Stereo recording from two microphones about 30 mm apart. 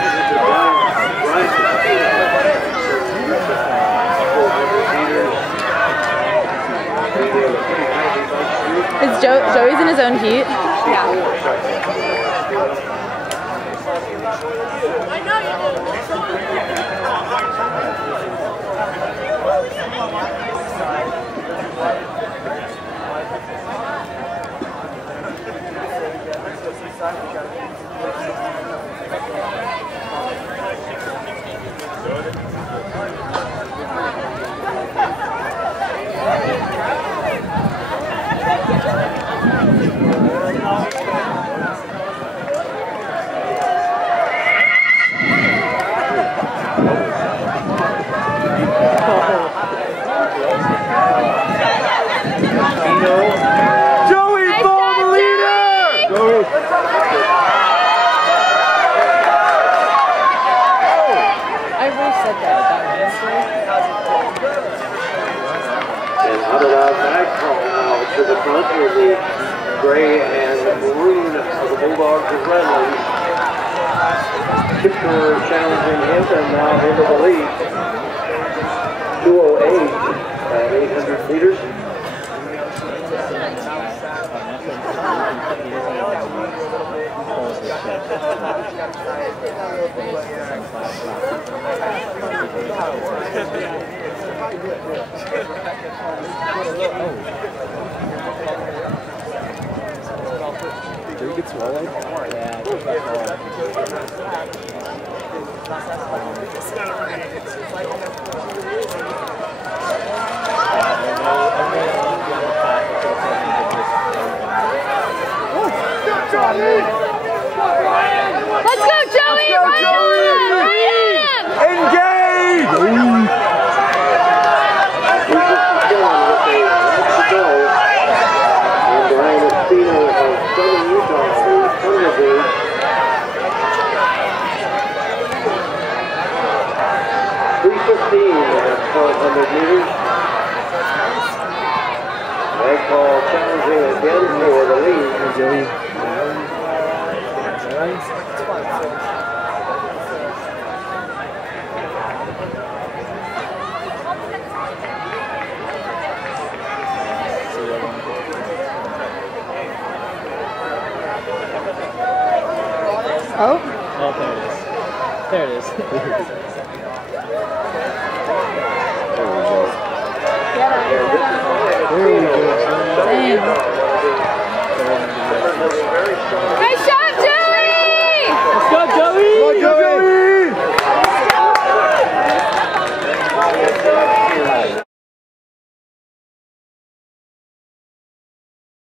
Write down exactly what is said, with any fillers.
Is Joe, Joey's in his own heat? Yeah. I know you do. To the front with the gray and maroon of the Bulldogs and Redlands. Kipper challenging him and now into the lead. two oh eight at eight hundred meters. Did he get swallowed? Yeah. Let's go, Joey! Let's go, Joey! Engage! three fifteen at twelve hundred meters. Magpul challenging again for the lead. Joey. Oh? Oh, there it is. There it is. There we go. Get out, get out. There we go. Nice job, Joey! Let's go, Joey! Let's go, Joey!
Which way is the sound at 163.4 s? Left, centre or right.
Centre.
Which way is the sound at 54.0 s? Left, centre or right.
Left.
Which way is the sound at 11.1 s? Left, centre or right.
Centre.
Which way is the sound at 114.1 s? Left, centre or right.
Centre.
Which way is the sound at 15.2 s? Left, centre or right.
Centre.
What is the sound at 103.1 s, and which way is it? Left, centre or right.
Speech, left.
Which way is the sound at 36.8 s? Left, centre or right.
Centre.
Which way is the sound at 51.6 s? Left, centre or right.
Left.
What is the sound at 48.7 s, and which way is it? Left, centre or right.
Run, centre.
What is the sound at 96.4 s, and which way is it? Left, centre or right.
Speech, centre.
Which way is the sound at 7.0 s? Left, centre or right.
Centre.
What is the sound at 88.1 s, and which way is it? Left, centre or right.
Speech, centre.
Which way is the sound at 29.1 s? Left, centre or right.
Right.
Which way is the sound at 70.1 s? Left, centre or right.
Centre.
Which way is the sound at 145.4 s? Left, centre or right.
Centre.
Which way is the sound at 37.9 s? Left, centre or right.
Left.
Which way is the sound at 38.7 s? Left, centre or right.
Centre.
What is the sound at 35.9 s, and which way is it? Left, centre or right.
Chatter, centre.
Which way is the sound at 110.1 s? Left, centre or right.
Left.